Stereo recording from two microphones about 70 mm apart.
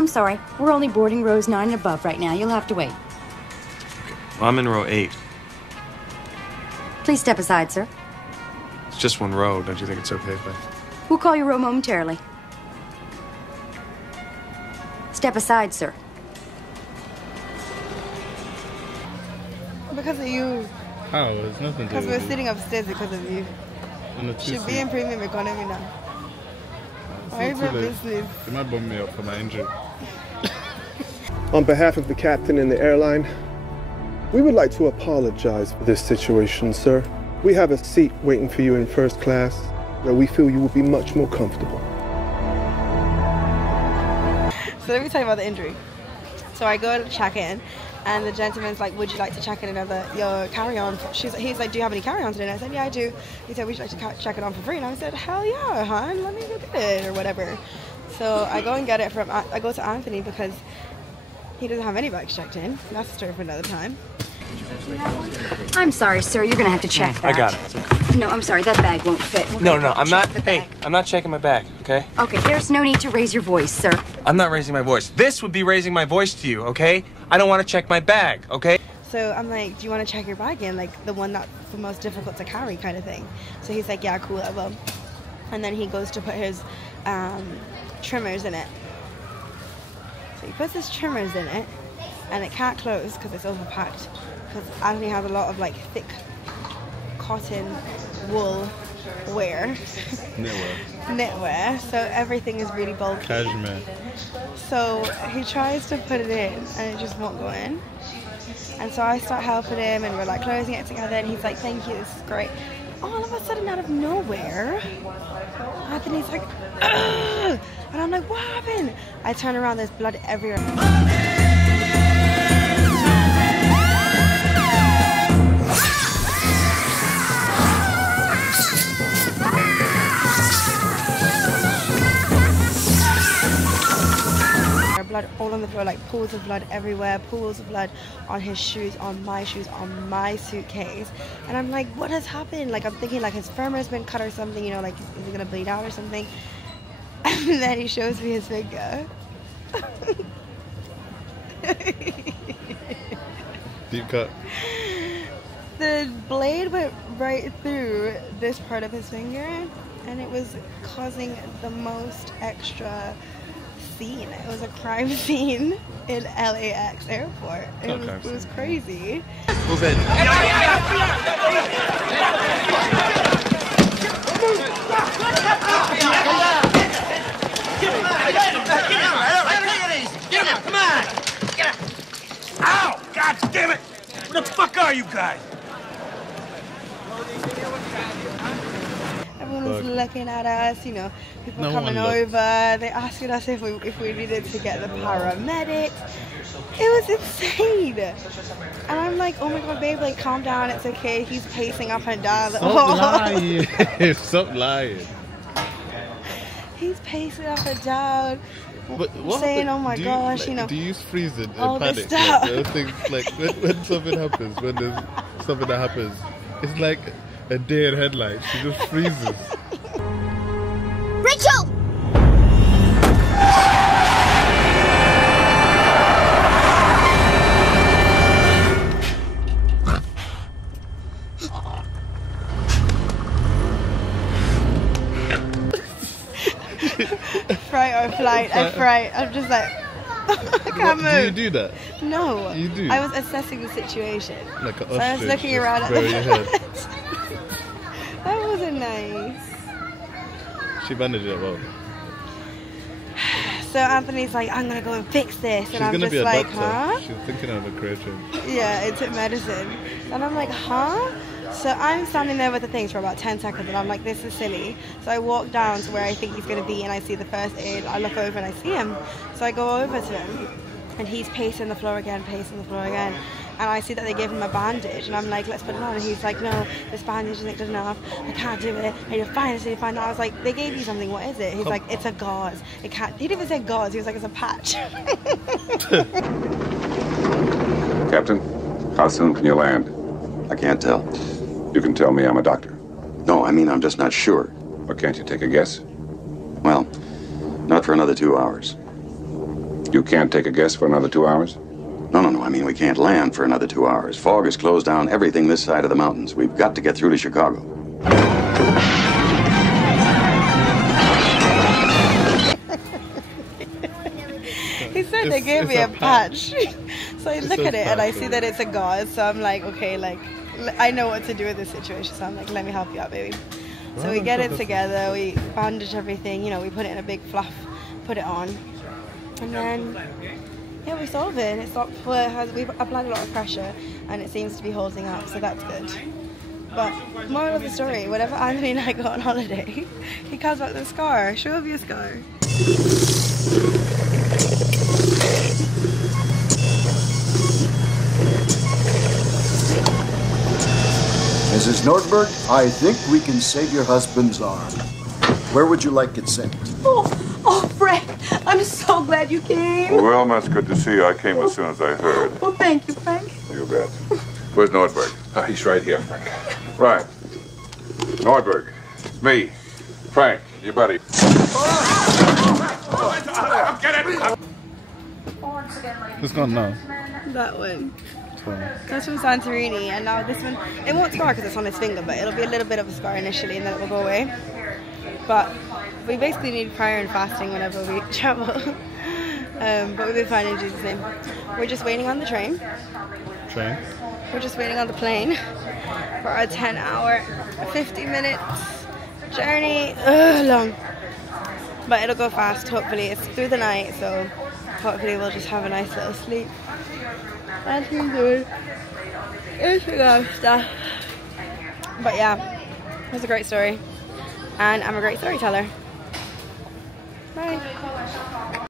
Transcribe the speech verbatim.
I'm sorry. We're only boarding rows nine and above right now. You'll have to wait. Well, I'm in row eight. Please step aside, sir. It's just one row. Don't you think it's okay if I... We'll call your row momentarily. Step aside, sir. Because of you. Oh, it's nothing to do with you. Because we're sitting upstairs because of you. Should be in premium economy now. Why is your business? You might bum me up for my injury. On behalf of the captain and the airline, we would like to apologize for this situation, sir. We have a seat waiting for you in first class where we feel you will be much more comfortable. So let me tell you about the injury. So I go to check in, and the gentleman's like, would you like to check in another, your carry-on? She's, he's like, do you have any carry-on today? And I said, yeah, I do. He said, would you like to check it on for free? And I said, hell yeah, hon, let me go get it, or whatever. So I go and get it from, I go to Anthony because he doesn't have any bags checked in. That's a story for another time. I'm sorry, sir, you're gonna have to check that. I got it. No, I'm sorry, that bag won't fit. We'll no, no, I'm not, hey, I'm not checking my bag, okay? Okay, there's no need to raise your voice, sir. I'm not raising my voice. This would be raising my voice to you, okay? I don't want to check my bag, okay? So I'm like, do you want to check your bag in? Like, the one that's the most difficult to carry kind of thing. So he's like, yeah, cool, I will. And then he goes to put his um, trimmers in it. So he puts his trimmers in it, and it can't close because it's overpacked. Because Anthony has a lot of like thick cotton wool wear. Knitwear. Knitwear. So everything is really bulky. Cashmere. So he tries to put it in and it just won't go in. And so I start helping him and we're like closing it together and he's like, thank you, this is great. All of a sudden out of nowhere, Anthony's like, ugh! And I'm like, what happened? I turn around, there's blood everywhere. Blood all on the floor, like pools of blood everywhere, pools of blood on his shoes, on my shoes, on my suitcase. And I'm like, what has happened? Like, I'm thinking like his femur's been cut or something, you know, like, is he gonna bleed out or something? And then he shows me his finger. Deep cut. The blade went right through this part of his finger and it was causing the most extra scene. It was a crime scene in L A X airport. It, was, it was crazy. Move in. Get him! Come on! Get him! Ow! God damn it! Where the fuck are you guys? Everyone was looking at us, you know, people no coming over, they asking us if we if we needed to get the paramedics. It was insane. And I'm like, oh my god, babe, like calm down, it's okay. He's pacing up and down. Stop oh. lying. Stop lying. He's pacing up and down. But what saying, oh my do gosh, you, like, you know. Do you freeze it and all panic? This stuff. Like, things, like when, when something happens, when there's something that happens, it's like a deer in headlights. She just freezes. Rachel! Fright or flight, I fright. I'm just like, I can't move. Do you do that? No. You do? I was assessing the situation. Like an ostrich. So I was looking around at the head. That wasn't nice. She managed it well. So Anthony's like, I'm gonna go and fix this. She's and I'm just like, huh? She's thinking of a career change. Yeah, it took medicine. And I'm like, huh? So I'm standing there with the things for about ten seconds and I'm like, this is silly. So I walk down to where I think he's going to be and I see the first aid. I look over and I see him. So I go over to him and he's pacing the floor again, pacing the floor again. And I see that they gave him a bandage and I'm like, let's put it on. And he's like, no, this bandage isn't good enough. I can't do it. I need to find it, I need to find it. I was like, they gave you something, what is it? He's like, it's a gauze. It can't, he didn't even say gauze, he was like, it's a patch. Captain, how soon can you land? I can't tell. You can tell me I'm a doctor. No, I mean, I'm just not sure. Well, can't you take a guess? Well, not for another two hours. You can't take a guess for another two hours? No, no, no. I mean, we can't land for another two hours. Fog has closed down everything this side of the mountains. We've got to get through to Chicago. He said they gave me a patch. So I look at it and I see that it's a gauze. So I'm like, okay, like, I know what to do with this situation, so I'm like, let me help you out, baby. So we get it together, we bandage everything, you know, we put it in a big fluff, put it on, and then, yeah, we solve it. And it stopped for, we've applied a lot of pressure, and it seems to be holding up, so that's good. But, moral of the story, whenever Anthony and I go on holiday, he comes back with a scar. Show me a scar. Missus Nordberg, I think we can save your husband's arm. Where would you like it sent? Oh, oh, Fred, I'm so glad you came. Well, that's good to see you. I came as soon as I heard. Well, thank you, Frank. You bet. Where's Nordberg? Oh, he's right here, Frank. Right. Nordberg, it's me, Frank, your buddy. Oh, get it! Who's gone now? That one. That's from Santorini, and now this one, it won't scar because it's on his finger, but it'll be a little bit of a scar initially and then it will go away. But we basically need prayer and fasting whenever we travel. um, but we've been fine in Jesus' name. We're just waiting on the train. Train? We're just waiting on the plane for our ten hour, fifty minute journey. Ugh, long. But it'll go fast, hopefully. It's through the night, so hopefully we'll just have a nice little sleep. That's what we're doing. Instagram stuff. But yeah, it was a great story. And I'm a great storyteller. Bye.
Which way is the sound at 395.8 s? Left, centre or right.
Centre.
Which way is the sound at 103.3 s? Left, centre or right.
Centre.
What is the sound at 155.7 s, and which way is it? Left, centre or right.
A woman's voice, centre.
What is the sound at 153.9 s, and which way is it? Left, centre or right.
Speech, centre.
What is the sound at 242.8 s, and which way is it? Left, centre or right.
A woman's voice, centre.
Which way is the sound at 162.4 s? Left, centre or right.
Centre.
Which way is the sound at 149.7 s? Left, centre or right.
Left.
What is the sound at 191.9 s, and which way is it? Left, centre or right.
Speech, centre.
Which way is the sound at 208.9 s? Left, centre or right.
Centre.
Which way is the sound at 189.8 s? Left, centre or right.
Centre.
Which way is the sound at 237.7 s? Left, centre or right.
Centre.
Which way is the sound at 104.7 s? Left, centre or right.
Centre.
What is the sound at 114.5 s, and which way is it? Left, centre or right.
A woman's voice, centre.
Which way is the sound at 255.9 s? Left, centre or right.
Centre.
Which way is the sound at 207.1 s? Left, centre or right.
Centre.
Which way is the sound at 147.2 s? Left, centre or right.
Centre.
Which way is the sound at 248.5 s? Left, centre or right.
Centre.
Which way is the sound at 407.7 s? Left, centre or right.
Centre.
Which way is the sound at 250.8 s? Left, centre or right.
Centre.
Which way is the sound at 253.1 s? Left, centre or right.
Centre.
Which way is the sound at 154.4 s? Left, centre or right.
Centre.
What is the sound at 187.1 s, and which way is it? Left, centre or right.
Boat, centre.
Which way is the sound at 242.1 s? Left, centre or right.
Centre.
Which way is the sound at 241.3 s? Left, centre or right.
Centre.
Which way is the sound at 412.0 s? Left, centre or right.
Centre.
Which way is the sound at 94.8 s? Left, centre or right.
Centre.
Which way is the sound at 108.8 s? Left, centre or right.
Centre.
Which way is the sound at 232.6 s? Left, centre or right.
Centre.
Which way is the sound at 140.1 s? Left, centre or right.
Centre.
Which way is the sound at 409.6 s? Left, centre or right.
Left.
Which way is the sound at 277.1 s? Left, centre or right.
Centre.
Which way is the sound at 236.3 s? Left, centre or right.
Centre.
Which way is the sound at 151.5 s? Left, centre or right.
Left.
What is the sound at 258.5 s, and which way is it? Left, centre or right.
Speech, centre.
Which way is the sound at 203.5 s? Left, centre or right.
Centre.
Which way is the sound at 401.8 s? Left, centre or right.
Centre.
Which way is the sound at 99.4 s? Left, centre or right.
Centre.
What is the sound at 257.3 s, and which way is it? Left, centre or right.
Speech, centre.